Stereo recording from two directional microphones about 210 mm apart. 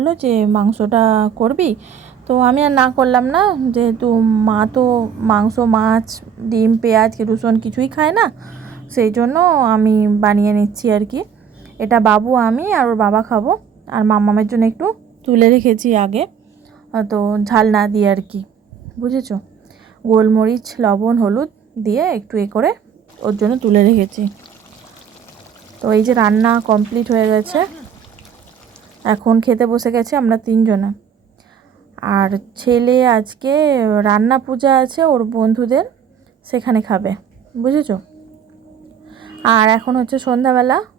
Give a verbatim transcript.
বললো যে মাংসটা করবি, তো আমি আর না করলাম না, যেহেতু মা তো মাংস মাছ ডিম পেঁয়াজ রসুন কিছুই খায় না, সেই জন্য আমি বানিয়ে নিচ্ছি আর কি। এটা বাবু আমি আর ওর বাবা খাবো, আর মামামের জন্য একটু তুলে রেখেছি আগে, তো ঝাল না দিয়ে আর কি, বুঝেছো। গোলমরিচ লবণ হলুদ দিয়ে একটু এ করে ওর জন্য তুলে রেখেছি। তো এই যে রান্না কমপ্লিট হয়ে গেছে, এখন খেতে বসে গেছে আমরা তিনজনা। আর ছেলে আজকে রান্না পূজা আছে ওর বন্ধুদের, সেখানে খাবে, বুঝেছো। আর এখন হচ্ছে সন্ধ্যাবেলা,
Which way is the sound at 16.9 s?
Centre (ahead or behind).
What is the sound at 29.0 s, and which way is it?
A woman's voice, 15° right (ahead or behind).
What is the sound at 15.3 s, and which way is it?
A woman's voice, 40° right (ahead or behind).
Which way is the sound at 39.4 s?
20° right (ahead or behind).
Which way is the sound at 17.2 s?
15° right (ahead or behind).